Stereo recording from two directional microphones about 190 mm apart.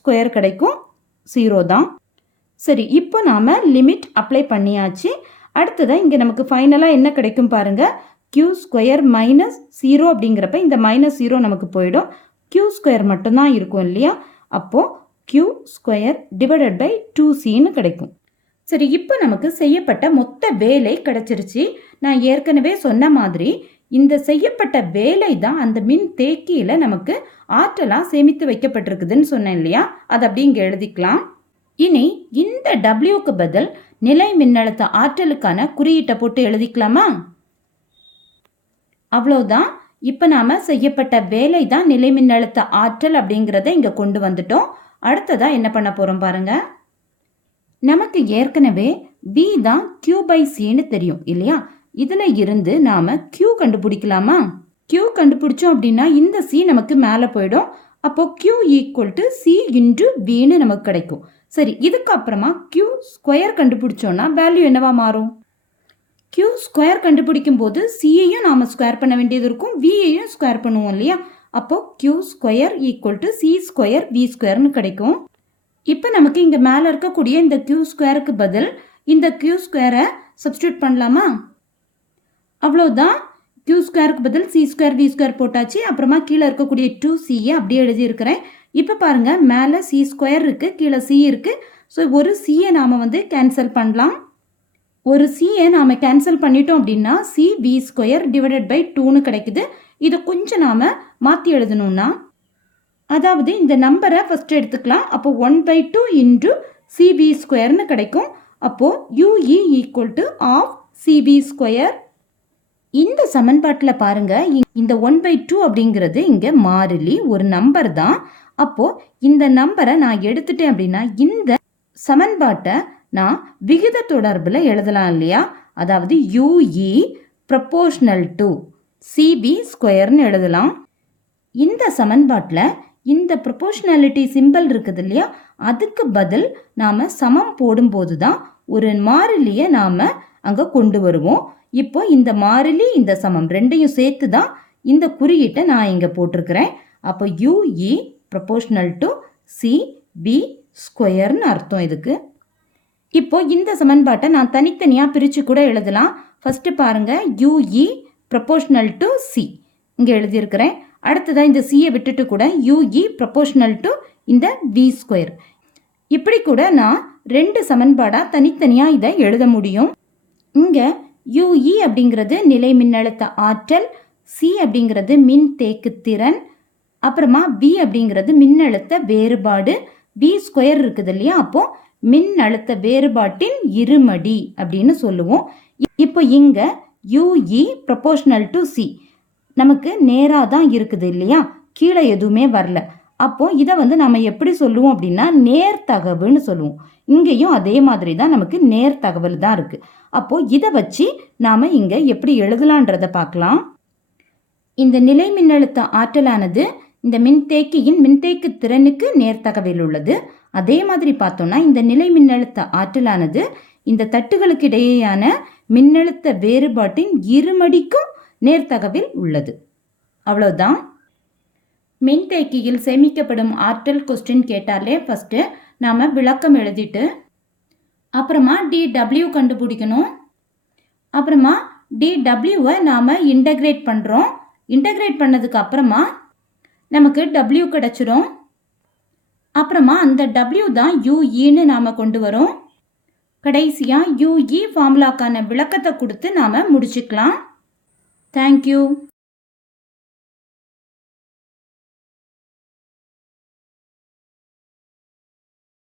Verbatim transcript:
Square கிடைக்கும், zero தான். சரி, இப்போ நாம் லிமிட் அப்ளை பண்ணியாச்சு. அடுத்ததாக இங்கே நமக்கு ஃபைனலாக என்ன கிடைக்கும் பாருங்கள், q ஸ்கொயர் மைனஸ் ஜீரோ அப்படிங்கிறப்ப இந்த மைனஸ் ஜீரோ நமக்கு போயிடும், q ஸ்கொயர் மட்டும்தான் இருக்கும் இல்லையா. அப்போது q square divided by two சின்னு கிடைக்கும். சரி, இப்போ நமக்கு செய்யப்பட்ட மொத்த வேலை கிடைச்சிருச்சு. நான் ஏற்கனவே சொன்ன மாதிரி இந்த செய்யப்பட்ட வேலை தான் அந்த மின் தேக்கியில் நமக்கு ஆற்றலாக சேமித்து வைக்கப்பட்டிருக்குதுன்னு சொன்னேன் இல்லையா. அது அப்படி இங்கே எழுதிக்கலாம். இனி இந்த டபிள்யூக்கு பதில் நிலை மின்னழுத்த ஆற்றலுக்கான குறியீட்டை போட்டு எழுதிக்கலாமா? அவ்வளோதான். இப்போ நாம் செய்யப்பட்ட வேலை தான் நிலை மின்னழுத்த ஆற்றல் அப்படிங்கிறத இங்கே கொண்டு வந்துட்டோம். அடுத்ததாக என்ன பண்ண போகிறோம் பாருங்கள். நமக்கு ஏற்கனவே V தான் Q பை சின்னு தெரியும் இல்லையா. இதில் இருந்து நாம் Q கண்டுபிடிக்கலாமா? Q கண்டுபிடிச்சோம் அப்படின்னா இந்த C நமக்கு மேலே போயிடும். அப்போது Q equal to C into வின்னு நமக்கு கிடைக்கும். சரி, இதுக்கப்புறமா Q ஸ்கொயர் கண்டுபிடிச்சோன்னா வேல்யூ என்னவா மாறும்? Q ஸ்கொயர் கண்டுபிடிக்கும் போது சியையும் நாம் ஸ்கொயர் பண்ண வேண்டியது இருக்கும், வியையும் ஸ்கொயர் பண்ணுவோம் இல்லையா. அப்போது Q square equal to C square we ஸ்கொயர்னு கிடைக்கும். இப்போ நமக்கு இங்கே மேலே இருக்கக்கூடிய இந்த Q ஸ்கொயருக்கு பதில் இந்த Q ஸ்கொயரை சப்ஸ்டியூட் பண்ணலாமா? அவ்வளோதான். Q ஸ்கொயருக்கு பதில் சி ஸ்கொயர் வி ஸ்கொயர் போட்டாச்சு. அப்புறமா கீழே இருக்கக்கூடிய டூ சியை அப்படியே எழுதியிருக்கிறேன். இப்போ பாருங்கள், மேலே சி ஸ்கொயர் இருக்குது, கீழே சி இருக்குது. ஸோ ஒரு சியை நாம் வந்து கேன்சல் பண்ணலாம். ஒரு சியை நாம் கேன்சல் பண்ணிட்டோம் அப்படின்னா C V square divided by டூன்னு கிடைக்குது. இதை கொஞ்சம் நாம் மாற்றி எழுதணும்னா, அதாவது இந்த நம்பரை ஃபஸ்ட்டு எடுத்துக்கலாம். அப்போது one by two into CV ஸ்கொயர்னு கிடைக்கும். அப்போது யூஇ equal to of CV square. இந்த சமன்பாட்டில் பாருங்கள், இந்த ஒன் பை டூ அப்படிங்கிறது இங்கே மாறிலி ஒரு நம்பர் தான். அப்போது இந்த நம்பரை நான் எடுத்துட்டேன் அப்படின்னா இந்த சமன்பாட்டை நான் விகித தொடர்பில் எழுதலாம் இல்லையா. அதாவது யூஇ ப்ரப்போர்ஷனல் டு சிவி ஸ்கொயர்னு எழுதலாம். இந்த சமன்பாட்டில் இந்த ப்ரொபோர்ஷனாலிட்டி சிம்பிள் இருக்குது இல்லையா, அதுக்கு பதில் நாம் சமம் போடும்போது தான் ஒரு மாறிலியை நாம் அங்கே கொண்டு வருவோம். இப்போ இந்த மாறிலி இந்த சமம் ரெண்டையும் சேர்த்து தான் இந்த குறியீட்டை நான் இங்கே போட்டிருக்கிறேன். அப்போ யூஇ ப்ரொபோர்ஷனல் டு சி பி ஸ்கொயர்னு அர்த்தம் இதுக்கு. இப்போ இந்த சமன்பாட்டை நான் தனித்தனியாக பிரித்து கூட எழுதலாம். ஃபஸ்ட்டு பாருங்கள், யூஇ ப்ரொபோர்ஷனல் டு சி இங்கே எழுதியிருக்கிறேன். அடுத்ததாக இந்த சியை விட்டுட்டு கூட யூஇ ப்ரொபோர்ஷனல் டு இந்த வி ஸ்கொயர். இப்படி கூட நான் ரெண்டு சமன்பாடாக தனித்தனியாக இதை எழுத முடியும். இங்கே யூஇ அப்படிங்கிறது நிலை மின்னழுத்த ஆற்றல், சி அப்படிங்கிறது மின் தேக்கு திறன், அப்புறமா வி அப்படிங்கிறது மின்னழுத்த வேறுபாடு, வி ஸ்கொயர் இருக்குது இல்லையா, அப்போது மின்னழுத்த வேறுபாட்டின் இருமடி அப்படின்னு சொல்லுவோம். இப்போ இங்கே யூஇ ப்ரொபோர்ஷனல் டு சி நமக்கு நேராக தான் இருக்குது இல்லையா, கீழே எதுவுமே வரல. அப்போது இதை வந்து நம்ம எப்படி சொல்லுவோம் அப்படின்னா நேர்தகவுன்னு சொல்லுவோம். இங்கேயும் அதே மாதிரி தான் நமக்கு நேர்தகவல் தான் இருக்குது. அப்போது இதை வச்சு நாம் இங்கே எப்படி எழுதலான்றதை பார்க்கலாம். இந்த நிலை மின்னழுத்த ஆற்றலானது இந்த மின்தேக்கியின் மின்தேக்கு திறனுக்கு நேர்தகவில் உள்ளது. அதே மாதிரி பார்த்தோம்னா இந்த நிலை மின்னழுத்த ஆற்றலானது இந்த தட்டுகளுக்கு இடையேயான மின்னழுத்த வேறுபாட்டின் இருமடிக்கும் நேர்தகவில் உள்ளது. அவ்வளோதான். மின்தேக்கியில் சேமிக்கப்படும் ஆற்றல் கொஸ்டின் கேட்டாலே ஃபஸ்ட்டு நாம் விளக்கம் எழுதிட்டு அப்புறமா டி டபிள்யூ கண்டுபிடிக்கணும். அப்புறமா டி டபிள்யூவை நாம் இன்டகிரேட் பண்ணுறோம். இன்டகிரேட் பண்ணதுக்கு அப்புறமா நமக்கு டபிள்யூ கிடச்சிரும். அப்புறமா அந்த டபிள்யூ தான் யூஇன்னு நாம் கொண்டு வரோம். கடைசியாக யூஇ ஃபார்முலாக்கான விளக்கத்தை கொடுத்து நாம் முடிச்சுக்கலாம். தேங்க்யூ.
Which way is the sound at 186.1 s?
40° left (ahead or behind).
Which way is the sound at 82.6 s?
50° left (ahead or behind).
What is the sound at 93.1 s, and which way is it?
A woman's voice, 45° left (ahead or behind).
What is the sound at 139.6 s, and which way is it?
A woman's voice, 50° left (ahead or behind).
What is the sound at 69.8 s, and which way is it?
A woman's voice, 45° left (ahead or behind).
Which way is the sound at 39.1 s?
45° left (ahead or behind).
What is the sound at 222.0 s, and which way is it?
A woman's voice, 45° left (ahead or behind).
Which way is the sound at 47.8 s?
45° left (ahead or behind).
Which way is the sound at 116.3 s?
50° left (ahead or behind).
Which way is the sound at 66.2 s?
45° left (ahead or behind).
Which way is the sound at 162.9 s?
45° left (ahead or behind).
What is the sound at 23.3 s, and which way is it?
A woman's voice, 50° left (ahead or behind).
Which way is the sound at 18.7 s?
50° left (ahead or behind).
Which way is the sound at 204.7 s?
45° left (ahead or behind).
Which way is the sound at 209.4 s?
45° left (ahead or behind).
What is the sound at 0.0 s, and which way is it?
Speech, 40° left (ahead or behind).